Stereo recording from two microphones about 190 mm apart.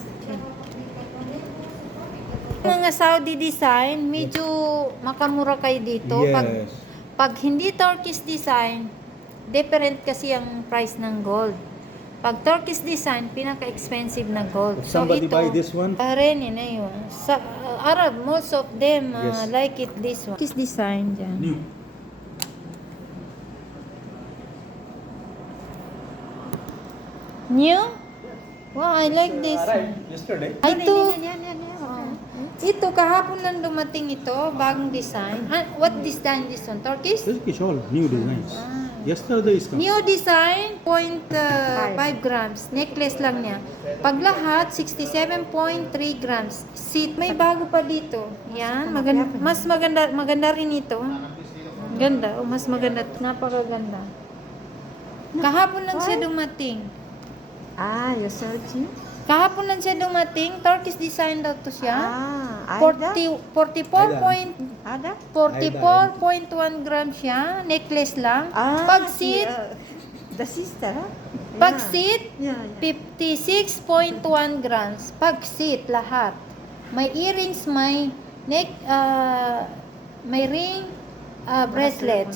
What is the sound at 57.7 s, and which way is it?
A woman's voice, 15° left (ahead or behind).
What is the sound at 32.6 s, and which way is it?
A woman's voice, 20° left (ahead or behind).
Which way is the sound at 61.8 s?
15° left (ahead or behind).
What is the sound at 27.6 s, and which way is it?
Speech, 40° left (ahead or behind).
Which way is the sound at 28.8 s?
30° left (ahead or behind).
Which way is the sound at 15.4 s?
60° left (ahead or behind).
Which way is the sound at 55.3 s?
20° left (ahead or behind).